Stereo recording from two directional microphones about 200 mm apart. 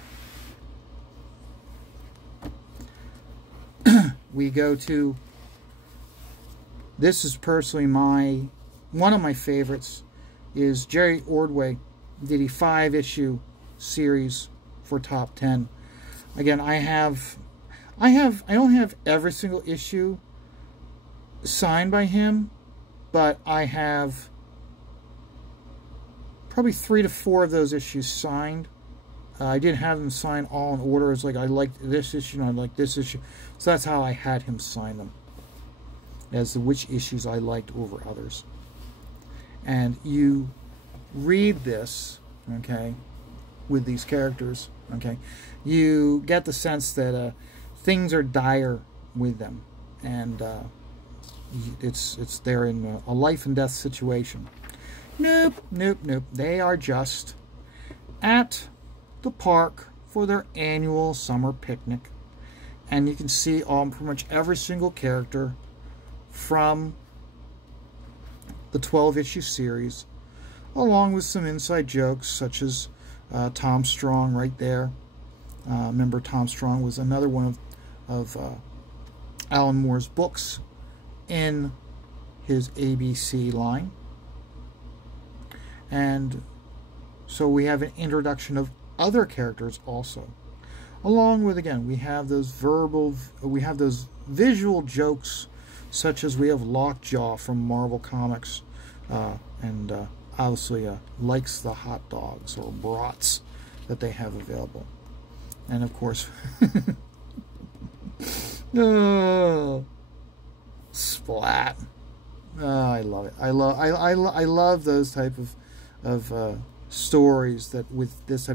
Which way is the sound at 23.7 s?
55° right (ahead or behind).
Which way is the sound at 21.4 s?
55° right (ahead or behind).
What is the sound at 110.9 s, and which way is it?
Speech, 60° right (ahead or behind).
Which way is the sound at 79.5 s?
55° right (ahead or behind).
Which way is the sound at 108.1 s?
50° right (ahead or behind).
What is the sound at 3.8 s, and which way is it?
Throat clearing, 55° right (ahead or behind).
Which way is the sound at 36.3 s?
55° right (ahead or behind).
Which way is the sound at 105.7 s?
55° right (ahead or behind).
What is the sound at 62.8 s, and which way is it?
Speech, 55° right (ahead or behind).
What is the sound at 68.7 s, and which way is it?
Speech, 55° right (ahead or behind).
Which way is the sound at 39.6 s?
55° right (ahead or behind).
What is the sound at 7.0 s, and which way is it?
Speech, 55° right (ahead or behind).